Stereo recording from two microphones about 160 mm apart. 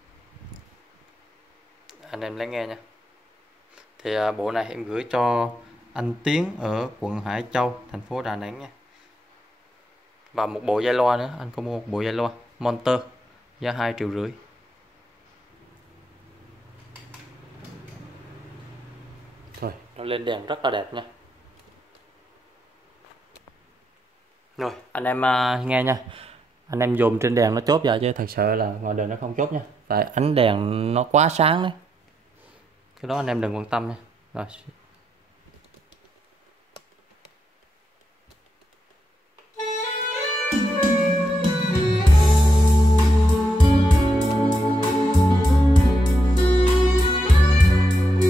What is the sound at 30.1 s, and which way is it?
Speech, 40° right (ahead or behind).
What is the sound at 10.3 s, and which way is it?
Speech, 5° right (ahead or behind).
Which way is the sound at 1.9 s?
Centre (ahead or behind).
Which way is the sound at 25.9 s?
35° right (ahead or behind).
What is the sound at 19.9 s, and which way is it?
Speech, 35° right (ahead or behind).